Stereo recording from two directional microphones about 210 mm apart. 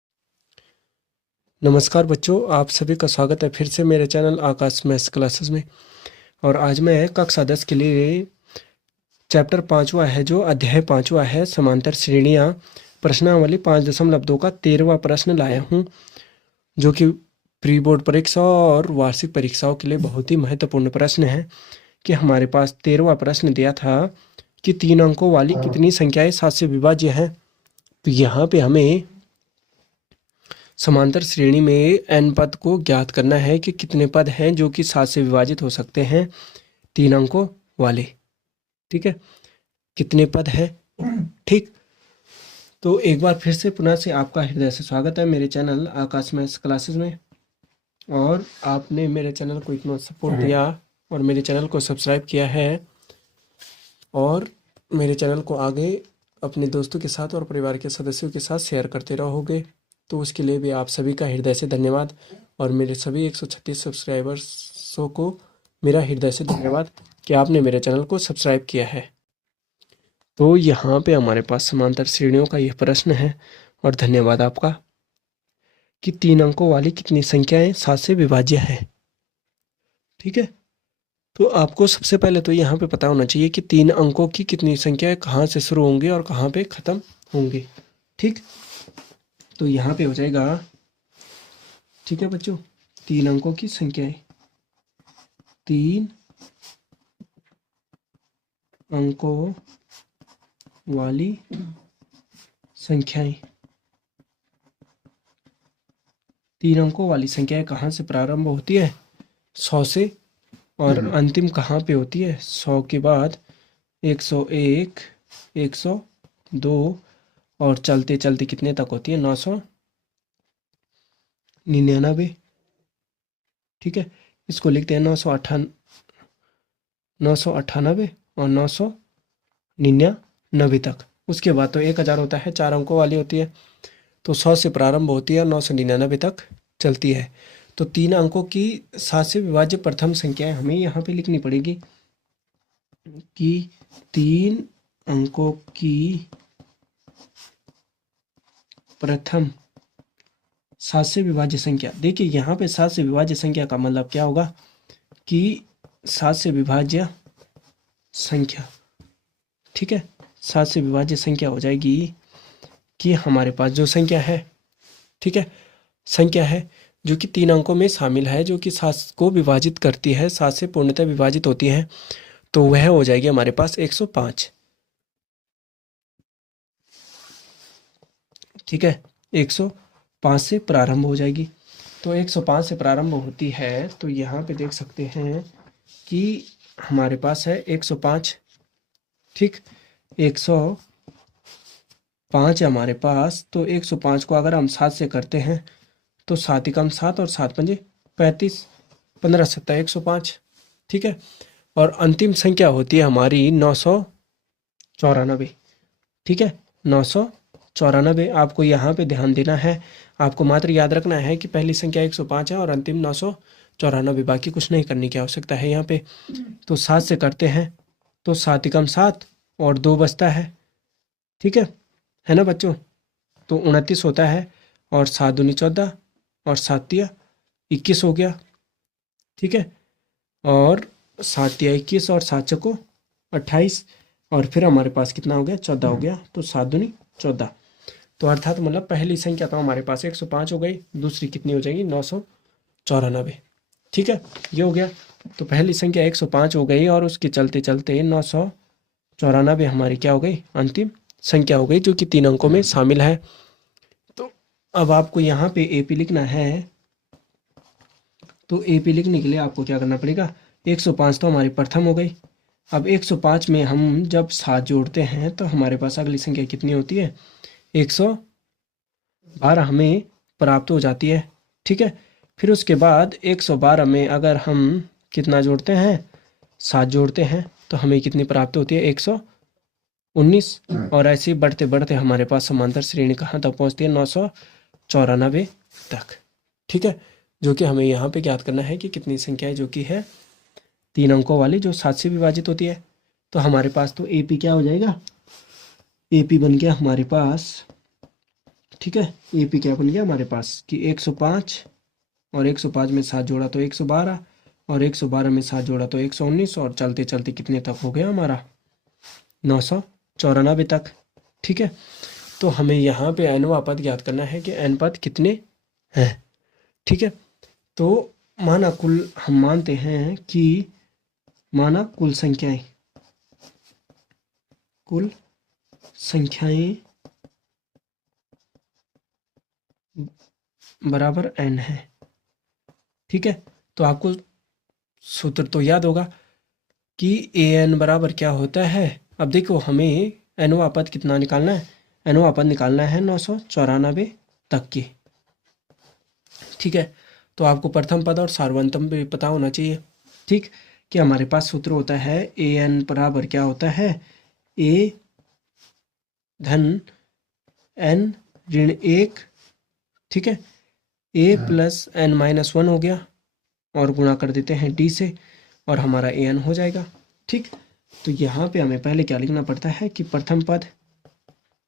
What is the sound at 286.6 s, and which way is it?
Speech, 20° left (ahead or behind).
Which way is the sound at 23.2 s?
40° left (ahead or behind).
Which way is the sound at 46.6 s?
50° left (ahead or behind).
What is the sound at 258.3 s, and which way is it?
Speech, 50° left (ahead or behind).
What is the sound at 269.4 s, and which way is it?
Speech, 50° left (ahead or behind).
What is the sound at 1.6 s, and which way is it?
Speech, 25° left (ahead or behind).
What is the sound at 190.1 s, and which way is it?
Speech, 50° left (ahead or behind).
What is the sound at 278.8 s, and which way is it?
Speech, 50° left (ahead or behind).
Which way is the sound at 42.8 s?
30° left (ahead or behind).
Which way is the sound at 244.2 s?
10° left (ahead or behind).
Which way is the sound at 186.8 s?
45° left (ahead or behind).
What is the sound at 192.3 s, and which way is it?
Speech, 50° left (ahead or behind).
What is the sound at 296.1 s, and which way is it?
Speech, 50° left (ahead or behind).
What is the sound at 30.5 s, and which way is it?
Speech, 40° left (ahead or behind).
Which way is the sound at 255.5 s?
50° left (ahead or behind).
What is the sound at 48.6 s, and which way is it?
Speech, 35° left (ahead or behind).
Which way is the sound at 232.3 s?
45° left (ahead or behind).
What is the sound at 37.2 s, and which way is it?
Speech, 40° left (ahead or behind).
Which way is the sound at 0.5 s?
25° left (ahead or behind).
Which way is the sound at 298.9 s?
45° left (ahead or behind).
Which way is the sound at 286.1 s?
30° left (ahead or behind).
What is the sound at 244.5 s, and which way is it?
Speech, 40° left (ahead or behind).